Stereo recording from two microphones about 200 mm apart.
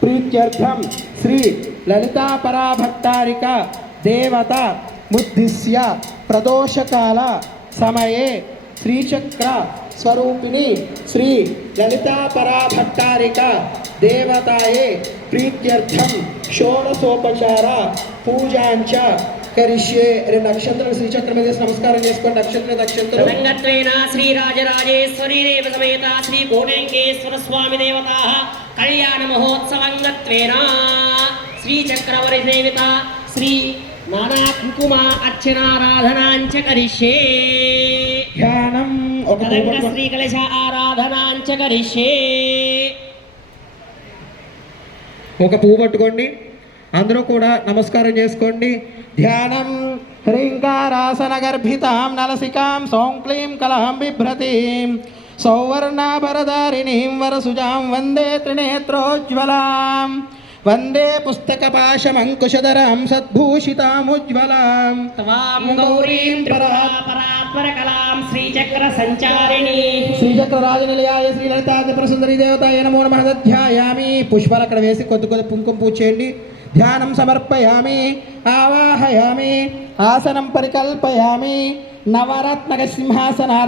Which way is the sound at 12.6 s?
50° right (ahead or behind).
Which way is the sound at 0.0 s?
20° left (ahead or behind).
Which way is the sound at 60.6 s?
Centre (ahead or behind).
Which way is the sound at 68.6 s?
40° right (ahead or behind).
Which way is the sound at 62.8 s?
55° right (ahead or behind).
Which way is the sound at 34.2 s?
40° left (ahead or behind).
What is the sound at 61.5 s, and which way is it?
Speech, 55° right (ahead or behind).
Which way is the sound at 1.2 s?
10° right (ahead or behind).